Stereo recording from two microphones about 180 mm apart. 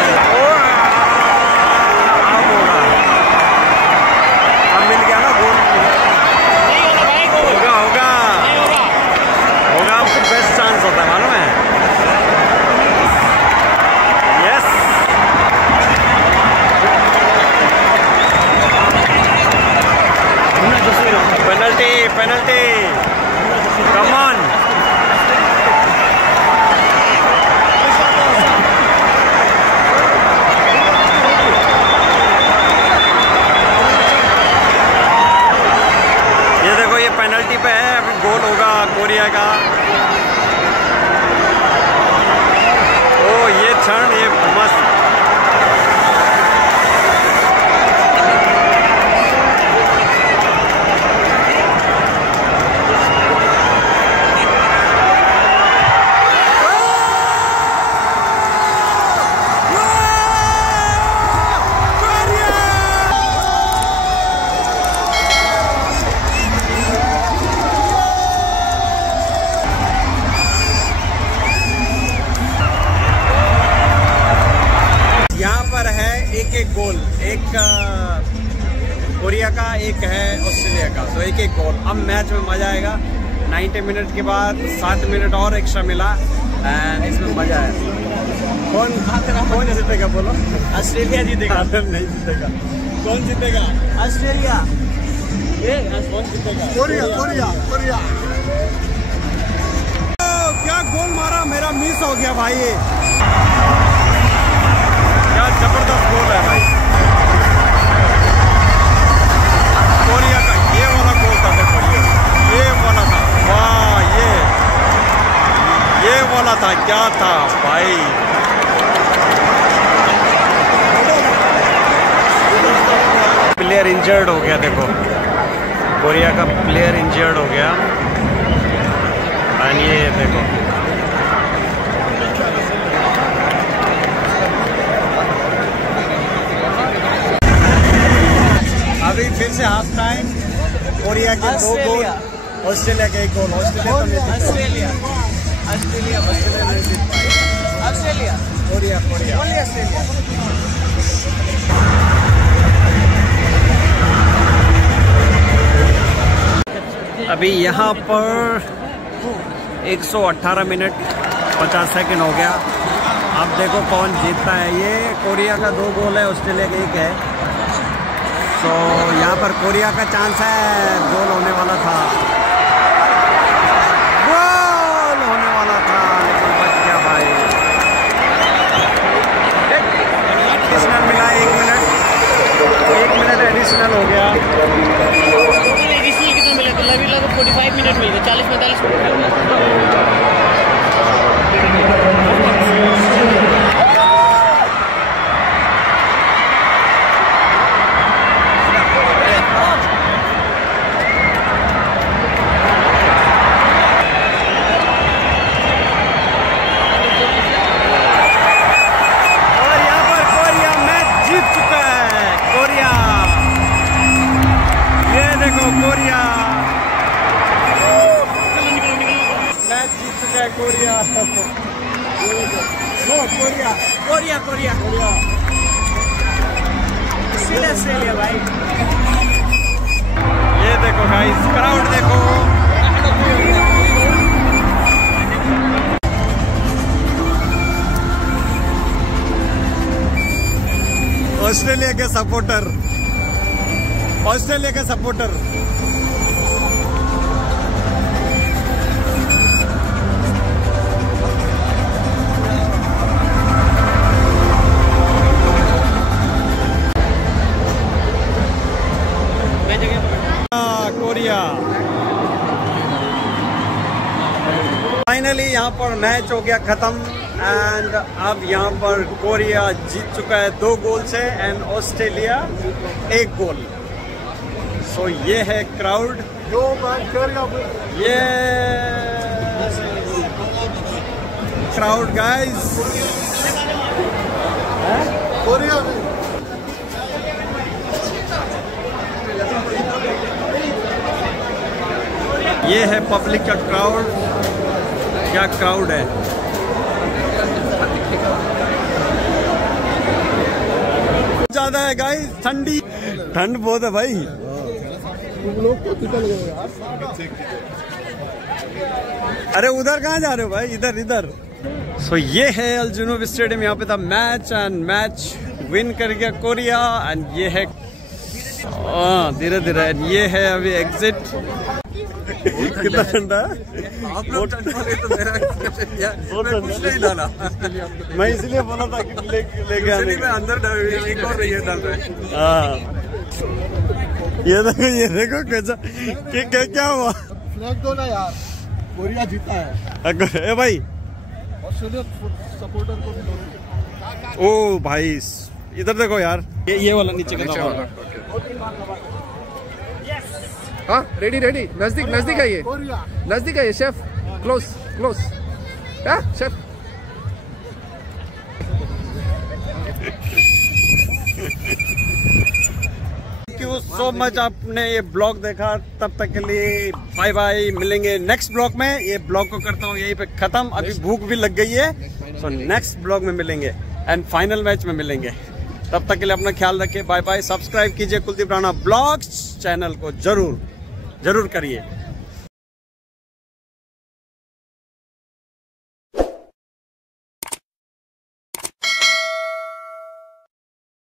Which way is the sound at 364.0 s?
5° right (ahead or behind).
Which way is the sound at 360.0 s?
Centre (ahead or behind).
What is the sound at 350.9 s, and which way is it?
Speech, 10° right (ahead or behind).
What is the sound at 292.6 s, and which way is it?
Speech, centre (ahead or behind).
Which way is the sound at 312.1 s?
5° right (ahead or behind).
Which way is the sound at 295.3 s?
5° right (ahead or behind).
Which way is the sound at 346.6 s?
45° left (ahead or behind).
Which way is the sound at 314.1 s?
10° left (ahead or behind).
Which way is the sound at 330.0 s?
15° right (ahead or behind).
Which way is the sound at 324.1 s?
15° right (ahead or behind).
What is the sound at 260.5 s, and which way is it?
Speech, centre (ahead or behind).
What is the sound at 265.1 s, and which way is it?
A man's voice, 10° right (ahead or behind).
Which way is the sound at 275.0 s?
5° left (ahead or behind).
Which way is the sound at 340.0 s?
Centre (ahead or behind).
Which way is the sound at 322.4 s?
10° left (ahead or behind).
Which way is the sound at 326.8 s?
20° right (ahead or behind).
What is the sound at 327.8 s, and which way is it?
A man's voice, centre (ahead or behind).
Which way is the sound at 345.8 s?
5° right (ahead or behind).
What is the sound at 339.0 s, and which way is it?
Speech, 30° right (ahead or behind).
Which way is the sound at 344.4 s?
10° right (ahead or behind).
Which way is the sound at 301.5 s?
5° right (ahead or behind).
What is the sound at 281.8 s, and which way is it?
Speech, centre (ahead or behind).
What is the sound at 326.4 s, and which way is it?
Speech, centre (ahead or behind).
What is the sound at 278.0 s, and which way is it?
Speech, 5° left (ahead or behind).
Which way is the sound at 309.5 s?
15° right (ahead or behind).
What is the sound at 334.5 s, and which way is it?
Speech, 20° right (ahead or behind).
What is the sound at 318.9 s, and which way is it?
A man's voice, centre (ahead or behind).